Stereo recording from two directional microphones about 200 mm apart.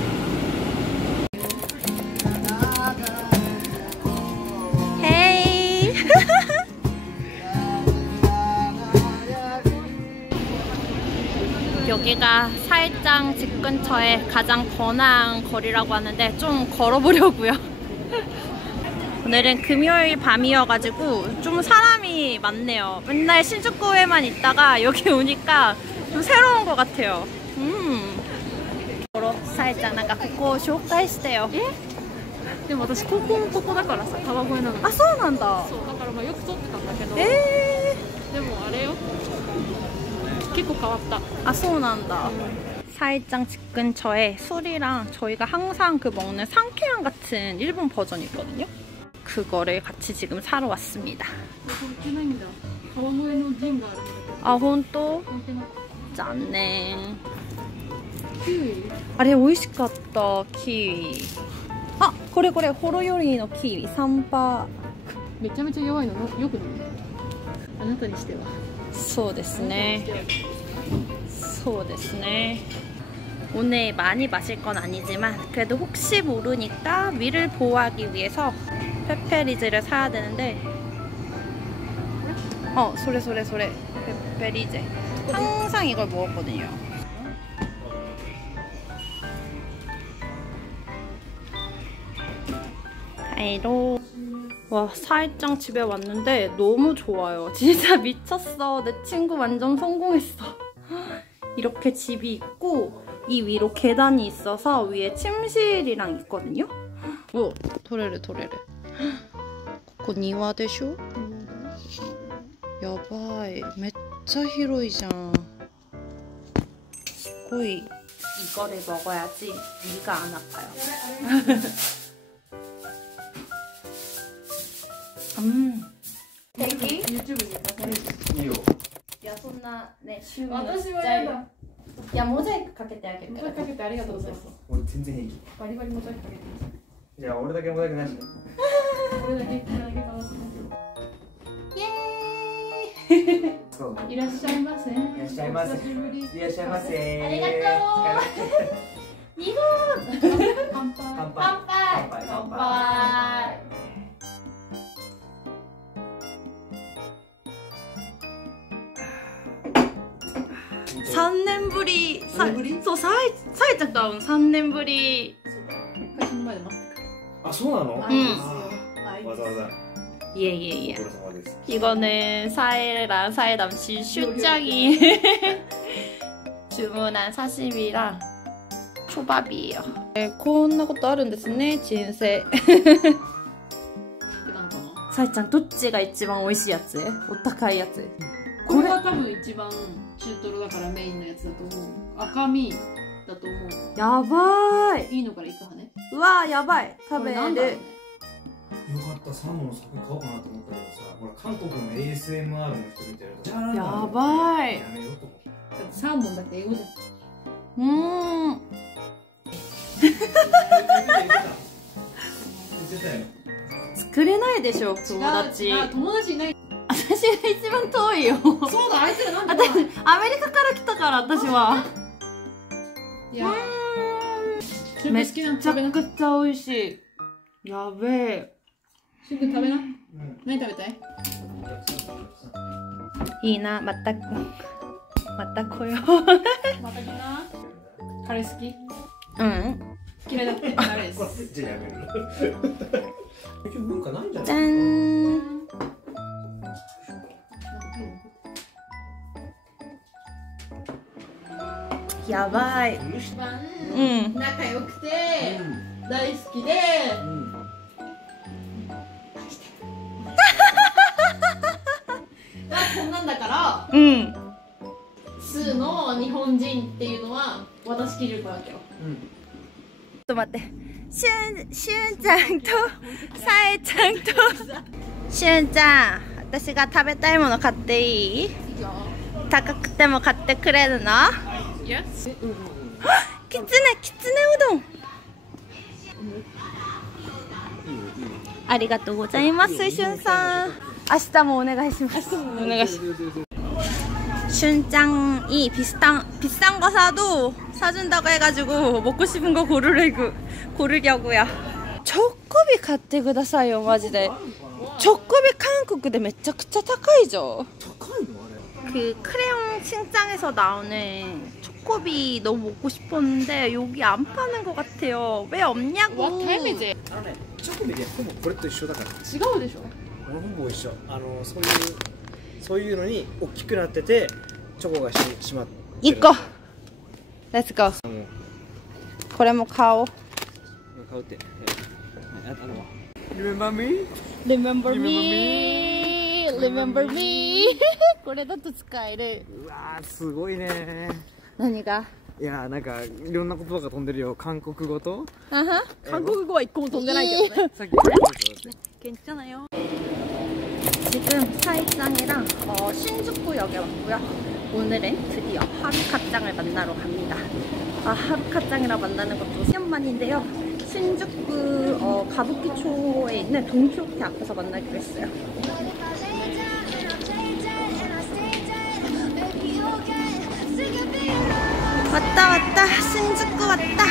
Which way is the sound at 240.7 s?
5° right (ahead or behind).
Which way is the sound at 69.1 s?
5° left (ahead or behind).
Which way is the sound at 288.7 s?
Centre (ahead or behind).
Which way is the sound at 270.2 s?
5° right (ahead or behind).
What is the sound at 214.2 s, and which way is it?
Speech, 10° left (ahead or behind).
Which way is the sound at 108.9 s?
Centre (ahead or behind).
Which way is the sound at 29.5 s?
10° left (ahead or behind).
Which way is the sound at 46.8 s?
5° right (ahead or behind).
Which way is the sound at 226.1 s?
Centre (ahead or behind).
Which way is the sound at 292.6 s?
Centre (ahead or behind).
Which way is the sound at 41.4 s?
5° left (ahead or behind).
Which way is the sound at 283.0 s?
10° right (ahead or behind).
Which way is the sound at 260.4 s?
5° left (ahead or behind).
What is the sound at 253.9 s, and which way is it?
Music, 5° left (ahead or behind).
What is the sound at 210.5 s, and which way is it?
Laughter, 10° left (ahead or behind).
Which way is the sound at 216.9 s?
Centre (ahead or behind).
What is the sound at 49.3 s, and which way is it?
Speech, 10° right (ahead or behind).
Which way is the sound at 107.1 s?
5° left (ahead or behind).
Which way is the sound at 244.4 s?
10° left (ahead or behind).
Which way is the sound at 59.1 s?
15° right (ahead or behind).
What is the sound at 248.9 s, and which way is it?
Music, centre (ahead or behind).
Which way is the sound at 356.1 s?
10° right (ahead or behind).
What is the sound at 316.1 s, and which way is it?
Speech, 45° right (ahead or behind).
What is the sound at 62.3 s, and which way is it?
A woman's voice, 5° left (ahead or behind).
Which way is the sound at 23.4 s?
Centre (ahead or behind).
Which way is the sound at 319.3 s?
10° left (ahead or behind).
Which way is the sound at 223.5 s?
5° right (ahead or behind).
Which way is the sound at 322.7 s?
70° right (ahead or behind).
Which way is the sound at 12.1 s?
Centre (ahead or behind).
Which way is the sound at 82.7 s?
Centre (ahead or behind).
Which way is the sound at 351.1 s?
Centre (ahead or behind).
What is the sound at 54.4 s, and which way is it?
Speech, 10° right (ahead or behind).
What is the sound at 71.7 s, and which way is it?
Speech, centre (ahead or behind).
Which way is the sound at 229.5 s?
45° left (ahead or behind).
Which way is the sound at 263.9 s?
5° left (ahead or behind).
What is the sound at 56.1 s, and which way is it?
Music, 20° right (ahead or behind).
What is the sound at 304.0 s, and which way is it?
Speech, 15° right (ahead or behind).